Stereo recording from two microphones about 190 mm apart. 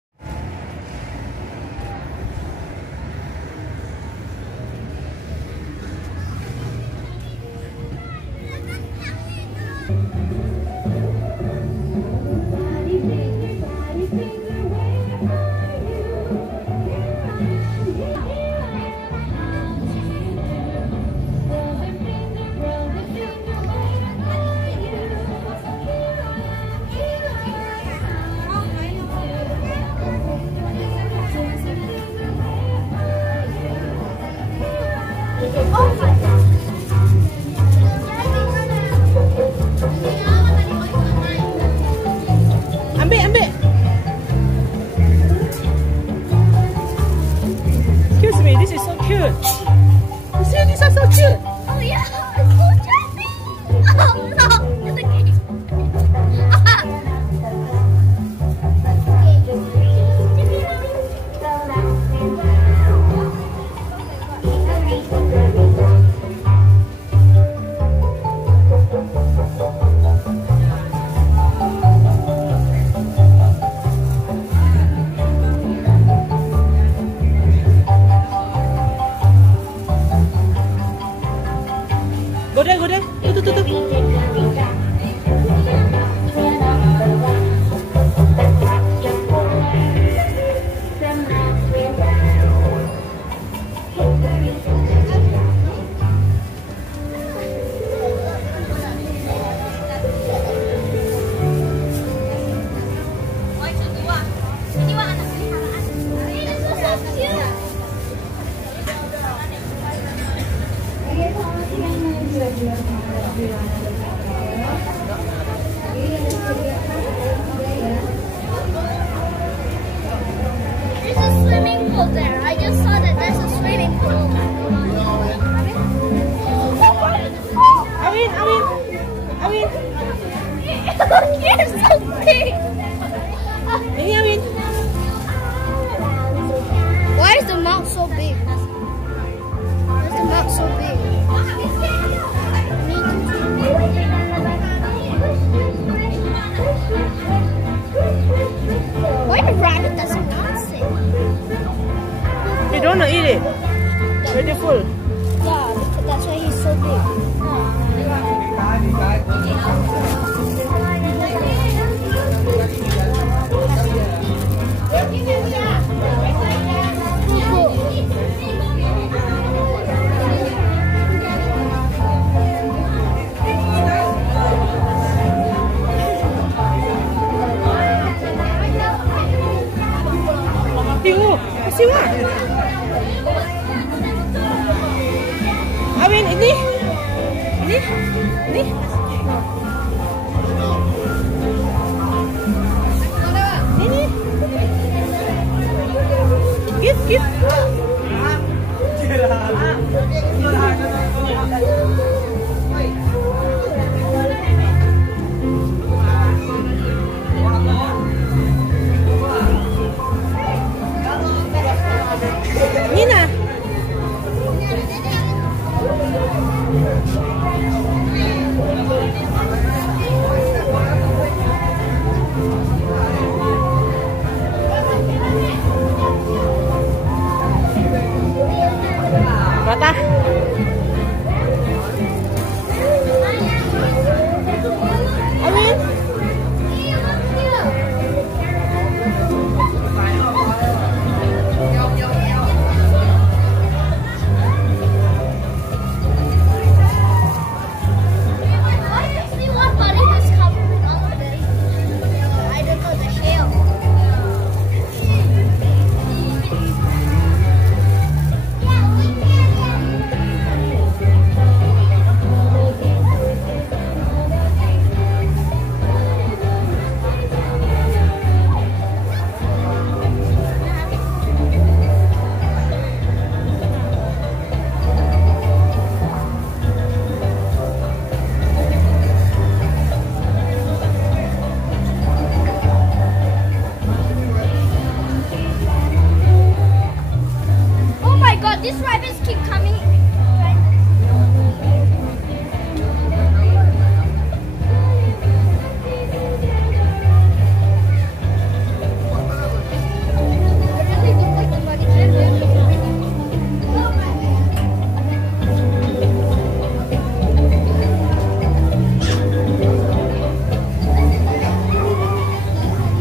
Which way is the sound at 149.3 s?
35° left (ahead or behind).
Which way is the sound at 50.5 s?
Centre (ahead or behind).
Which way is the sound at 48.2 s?
10° right (ahead or behind).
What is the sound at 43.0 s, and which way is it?
Music, 25° right (ahead or behind).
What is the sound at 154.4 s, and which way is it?
Music, 10° right (ahead or behind).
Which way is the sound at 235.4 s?
20° right (ahead or behind).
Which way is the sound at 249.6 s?
65° right (ahead or behind).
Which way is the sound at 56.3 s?
55° right (ahead or behind).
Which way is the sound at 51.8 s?
45° right (ahead or behind).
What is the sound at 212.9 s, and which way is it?
Music, 30° right (ahead or behind).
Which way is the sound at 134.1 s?
30° right (ahead or behind).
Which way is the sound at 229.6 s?
5° right (ahead or behind).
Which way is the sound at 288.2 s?
5° left (ahead or behind).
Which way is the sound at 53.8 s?
60° right (ahead or behind).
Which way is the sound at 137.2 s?
40° left (ahead or behind).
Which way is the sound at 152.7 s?
5° left (ahead or behind).